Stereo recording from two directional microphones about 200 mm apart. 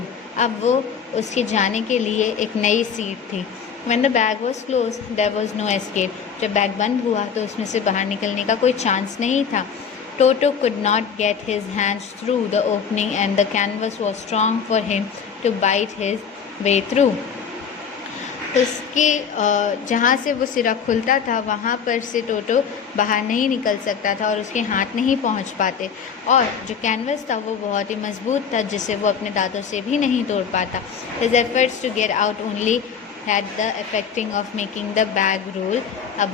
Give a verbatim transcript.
अब वो उसके जाने के लिए एक नई सीट थी। When the bag was closed, there was no escape. जब बैग बंद हुआ तो उसमें से बाहर निकलने का कोई चांस नहीं था। Toto could not get his hands through the opening and the canvas was strong for him to bite his way through. उसके जहाँ से वो सिरा खुलता था वहाँ पर से टोटो बाहर नहीं निकल सकता था और उसके हाथ नहीं पहुँच पाते, और जो कैनवस था वो बहुत ही मजबूत था जिसे वो अपने दांतों से भी नहीं तोड़ पाता। His efforts to get out only had the effecting of making the bag roll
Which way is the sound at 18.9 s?
40° left (ahead or behind).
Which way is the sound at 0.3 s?
35° left (ahead or behind).